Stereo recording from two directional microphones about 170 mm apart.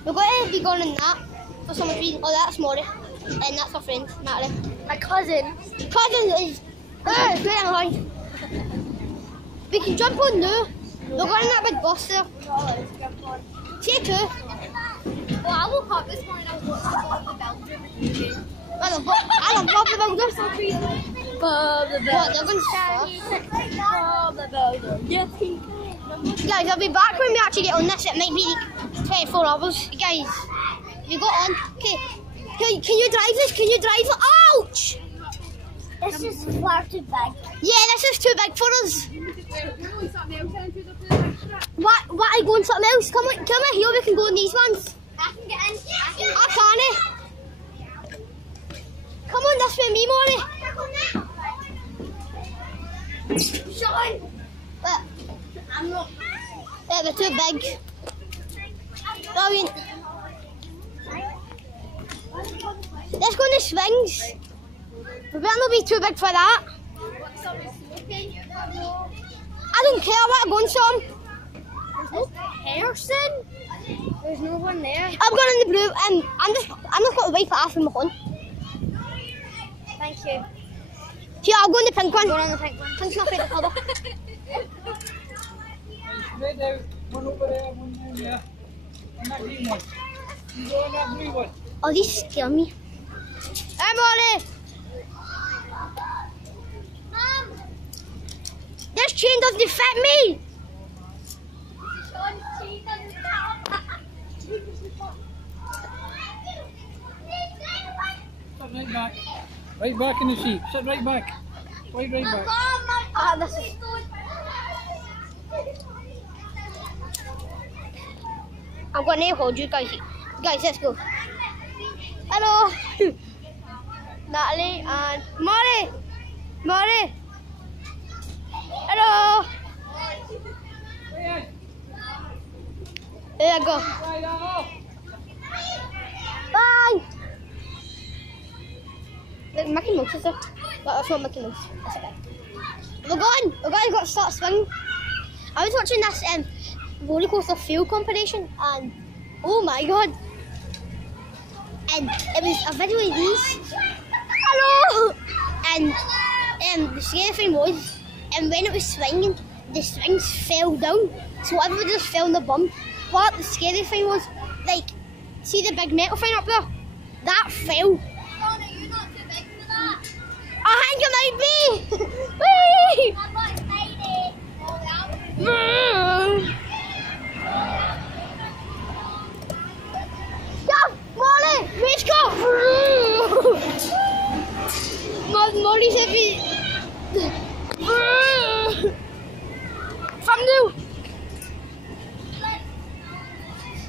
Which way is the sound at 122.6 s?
20° right (ahead or behind).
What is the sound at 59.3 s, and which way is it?
A child's voice, 15° right (ahead or behind).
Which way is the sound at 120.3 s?
10° right (ahead or behind).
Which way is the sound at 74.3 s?
55° right (ahead or behind).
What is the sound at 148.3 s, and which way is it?
Speech, 25° right (ahead or behind).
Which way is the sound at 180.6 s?
5° right (ahead or behind).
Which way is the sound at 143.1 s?
25° right (ahead or behind).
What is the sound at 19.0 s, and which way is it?
Speech, 35° left (ahead or behind).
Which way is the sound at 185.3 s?
30° left (ahead or behind).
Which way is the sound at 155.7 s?
5° left (ahead or behind).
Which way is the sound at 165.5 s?
15° right (ahead or behind).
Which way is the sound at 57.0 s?
25° right (ahead or behind).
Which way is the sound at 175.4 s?
5° right (ahead or behind).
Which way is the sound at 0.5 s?
20° right (ahead or behind).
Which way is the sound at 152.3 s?
20° right (ahead or behind).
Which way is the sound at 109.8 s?
25° right (ahead or behind).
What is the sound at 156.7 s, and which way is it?
A child's voice, 10° right (ahead or behind).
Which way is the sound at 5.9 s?
25° right (ahead or behind).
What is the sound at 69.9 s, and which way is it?
A woman's voice, 15° right (ahead or behind).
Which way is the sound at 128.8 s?
15° right (ahead or behind).